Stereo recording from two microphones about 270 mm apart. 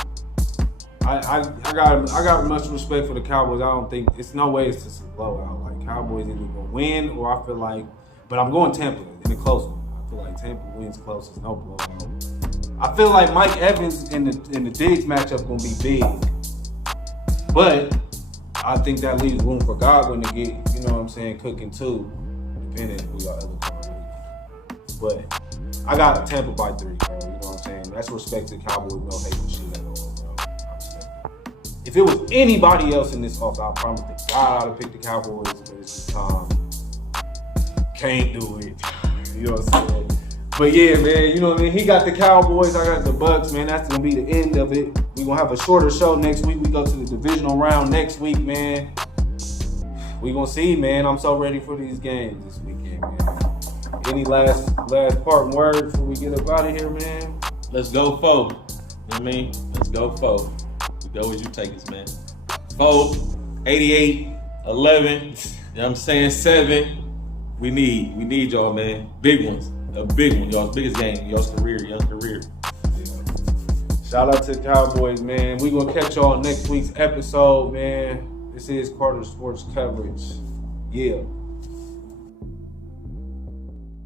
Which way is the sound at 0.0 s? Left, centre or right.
Centre.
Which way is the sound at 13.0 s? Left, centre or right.
Centre.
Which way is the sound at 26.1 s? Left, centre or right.
Centre.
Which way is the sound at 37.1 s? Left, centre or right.
Centre.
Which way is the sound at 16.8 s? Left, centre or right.
Centre.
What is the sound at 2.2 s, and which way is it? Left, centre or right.
Speech, centre.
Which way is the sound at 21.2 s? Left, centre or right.
Centre.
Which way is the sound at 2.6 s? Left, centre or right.
Centre.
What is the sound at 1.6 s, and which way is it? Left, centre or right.
A man's voice, centre.